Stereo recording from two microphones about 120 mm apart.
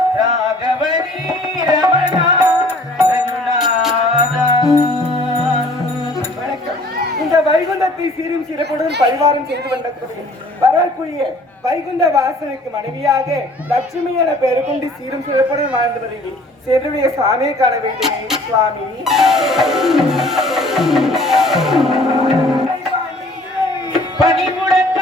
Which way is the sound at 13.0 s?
30° right (ahead or behind).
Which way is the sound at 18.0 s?
Centre (ahead or behind).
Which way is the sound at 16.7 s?
25° right (ahead or behind).